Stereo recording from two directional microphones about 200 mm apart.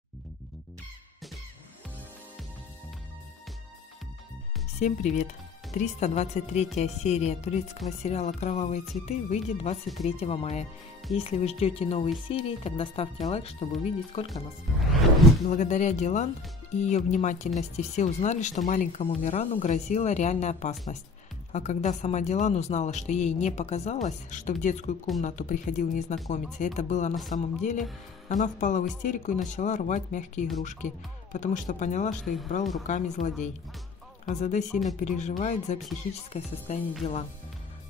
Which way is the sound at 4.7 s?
35° left (ahead or behind).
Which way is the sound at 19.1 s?
30° left (ahead or behind).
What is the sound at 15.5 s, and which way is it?
Speech, 35° left (ahead or behind).